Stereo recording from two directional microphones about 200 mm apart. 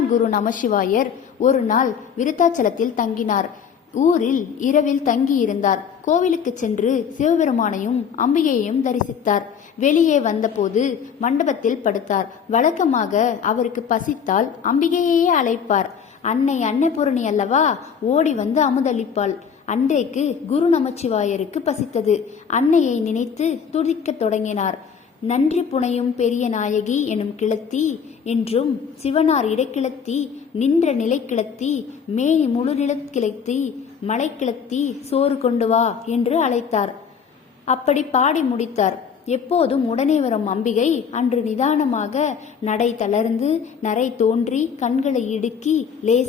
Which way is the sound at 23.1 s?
35° left (ahead or behind).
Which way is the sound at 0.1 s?
40° left (ahead or behind).